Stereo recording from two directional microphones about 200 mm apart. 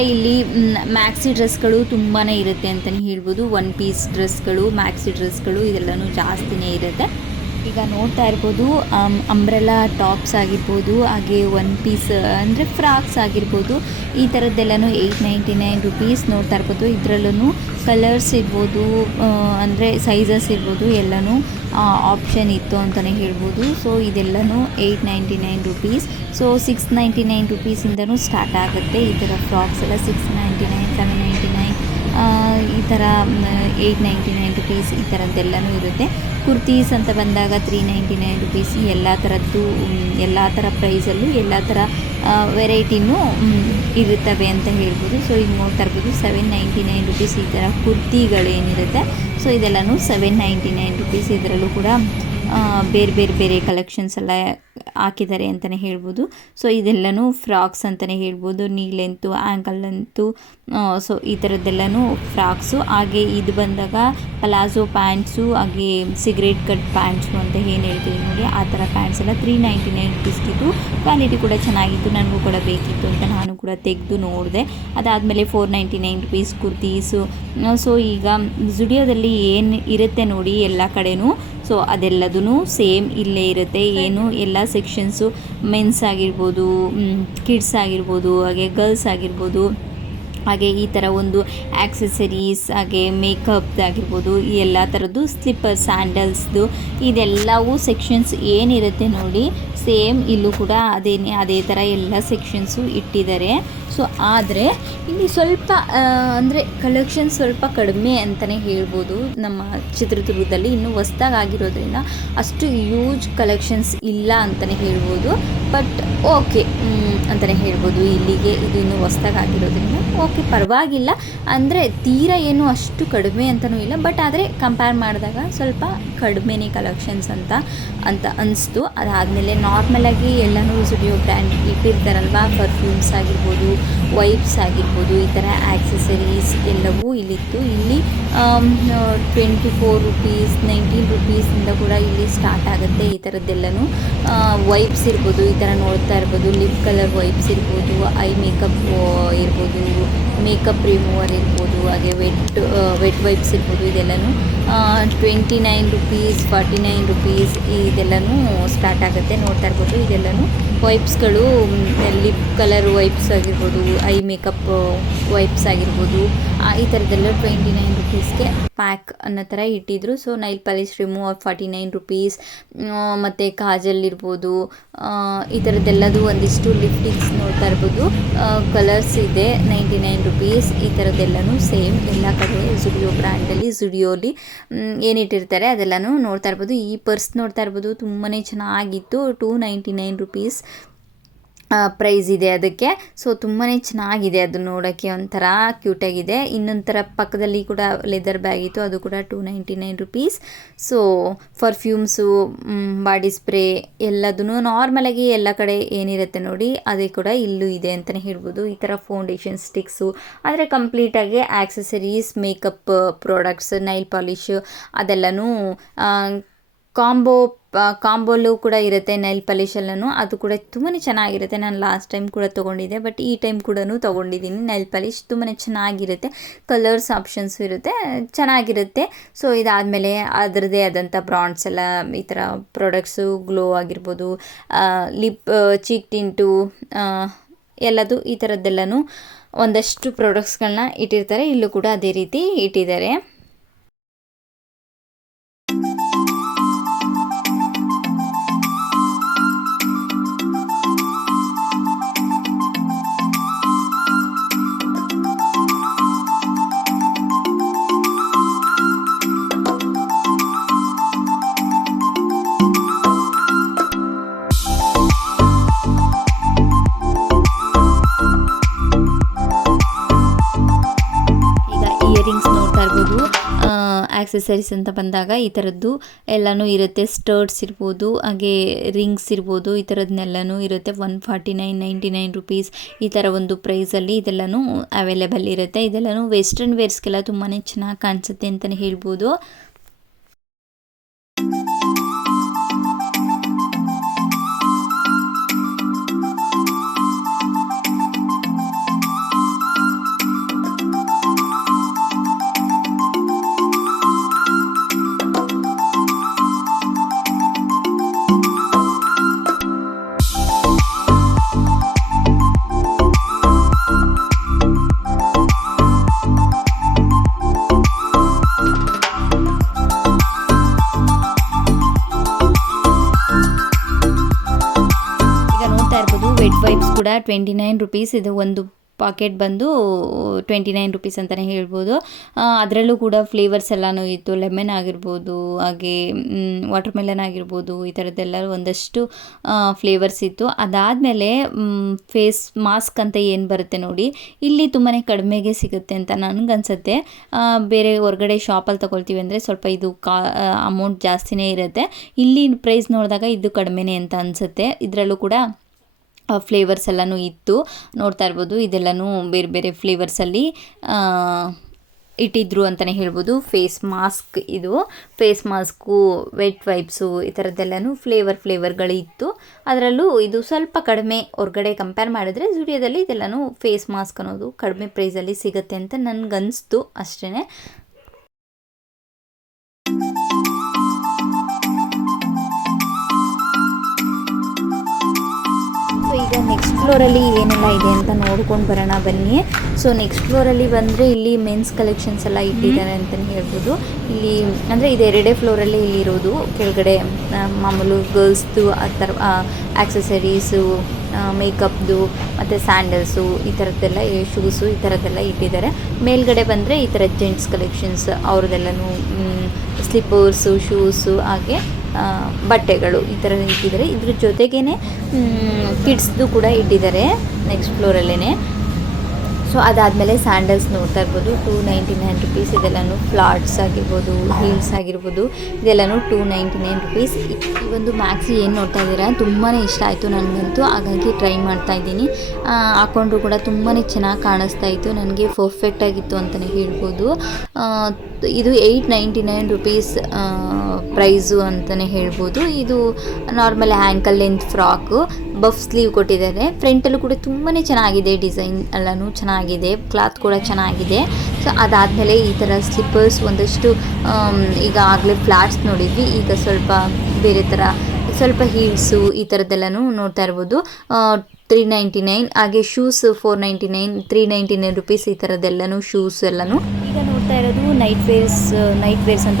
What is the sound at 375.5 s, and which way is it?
Speech, 10° right (ahead or behind).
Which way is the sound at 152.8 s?
25° right (ahead or behind).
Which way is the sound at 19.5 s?
40° right (ahead or behind).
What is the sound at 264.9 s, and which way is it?
Music, centre (ahead or behind).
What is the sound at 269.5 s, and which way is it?
Music, centre (ahead or behind).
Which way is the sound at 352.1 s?
30° right (ahead or behind).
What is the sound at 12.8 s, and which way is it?
A woman's voice, 40° right (ahead or behind).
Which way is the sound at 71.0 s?
30° right (ahead or behind).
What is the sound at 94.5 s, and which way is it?
A woman's voice, 30° right (ahead or behind).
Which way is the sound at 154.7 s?
25° right (ahead or behind).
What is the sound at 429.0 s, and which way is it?
A woman's voice, 25° right (ahead or behind).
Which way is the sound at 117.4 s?
25° right (ahead or behind).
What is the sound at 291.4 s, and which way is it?
Music, centre (ahead or behind).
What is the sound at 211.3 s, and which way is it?
Speech, 20° right (ahead or behind).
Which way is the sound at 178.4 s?
20° right (ahead or behind).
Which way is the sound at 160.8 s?
25° right (ahead or behind).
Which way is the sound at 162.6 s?
25° right (ahead or behind).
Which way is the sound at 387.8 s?
15° right (ahead or behind).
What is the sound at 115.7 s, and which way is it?
Speech, 20° right (ahead or behind).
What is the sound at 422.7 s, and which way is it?
Speech, 10° right (ahead or behind).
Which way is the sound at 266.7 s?
Centre (ahead or behind).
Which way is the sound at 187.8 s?
15° right (ahead or behind).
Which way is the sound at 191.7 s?
20° right (ahead or behind).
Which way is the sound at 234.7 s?
15° right (ahead or behind).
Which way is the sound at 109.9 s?
25° right (ahead or behind).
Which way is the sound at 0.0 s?
35° right (ahead or behind).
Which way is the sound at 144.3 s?
20° right (ahead or behind).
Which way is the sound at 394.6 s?
5° right (ahead or behind).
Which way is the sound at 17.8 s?
40° right (ahead or behind).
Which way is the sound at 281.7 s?
35° right (ahead or behind).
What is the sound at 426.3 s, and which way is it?
A woman's voice, 20° left (ahead or behind).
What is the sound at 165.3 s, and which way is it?
A woman's voice, 20° right (ahead or behind).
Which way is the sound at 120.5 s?
25° right (ahead or behind).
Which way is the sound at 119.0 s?
25° right (ahead or behind).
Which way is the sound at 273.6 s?
35° right (ahead or behind).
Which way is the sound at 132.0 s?
25° right (ahead or behind).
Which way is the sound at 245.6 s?
Centre (ahead or behind).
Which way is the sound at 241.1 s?
20° right (ahead or behind).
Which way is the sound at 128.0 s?
25° right (ahead or behind).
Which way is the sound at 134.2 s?
25° right (ahead or behind).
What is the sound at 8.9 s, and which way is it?
A woman's voice, 35° right (ahead or behind).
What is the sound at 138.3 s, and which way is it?
A woman's voice, 25° right (ahead or behind).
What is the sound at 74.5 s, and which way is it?
A woman's voice, 30° right (ahead or behind).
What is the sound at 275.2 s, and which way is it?
Speech, 35° right (ahead or behind).